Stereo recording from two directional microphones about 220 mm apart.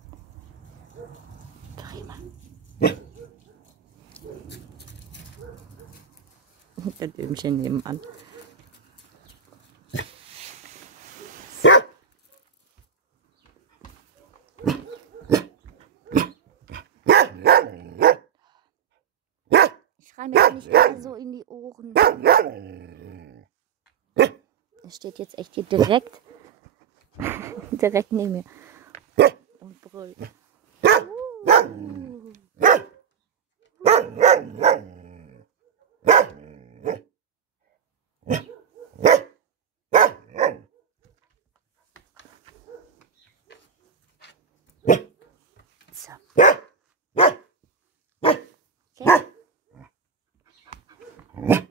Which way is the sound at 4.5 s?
50° left (ahead or behind).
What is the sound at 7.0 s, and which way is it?
Speech, 20° right (ahead or behind).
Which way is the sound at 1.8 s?
15° right (ahead or behind).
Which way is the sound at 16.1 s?
45° right (ahead or behind).